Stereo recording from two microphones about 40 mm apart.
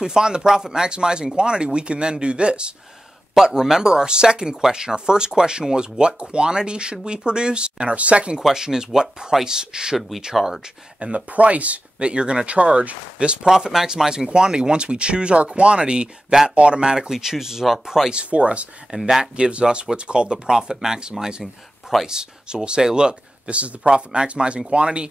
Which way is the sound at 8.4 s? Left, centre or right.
Centre.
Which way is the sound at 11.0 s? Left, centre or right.
Right.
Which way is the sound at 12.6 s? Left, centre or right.
Right.